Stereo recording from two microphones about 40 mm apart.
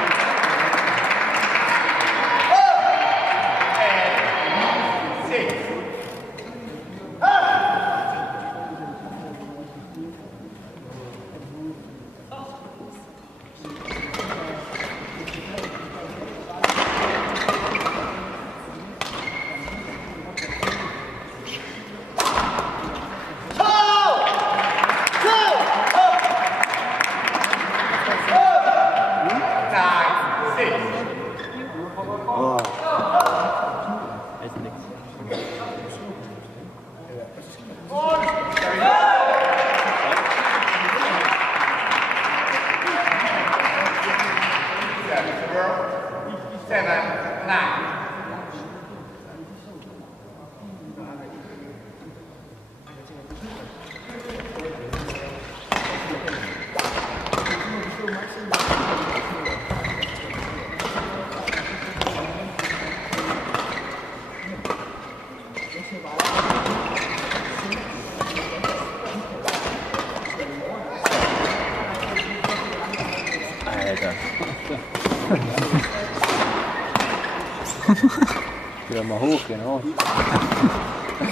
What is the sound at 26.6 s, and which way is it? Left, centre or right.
Applause, left.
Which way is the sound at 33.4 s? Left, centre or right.
Centre.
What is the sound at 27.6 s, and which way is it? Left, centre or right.
Run, left.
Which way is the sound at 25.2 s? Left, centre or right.
Centre.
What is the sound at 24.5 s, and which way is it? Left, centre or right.
Applause, left.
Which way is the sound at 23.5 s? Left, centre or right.
Centre.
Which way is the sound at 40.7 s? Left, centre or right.
Centre.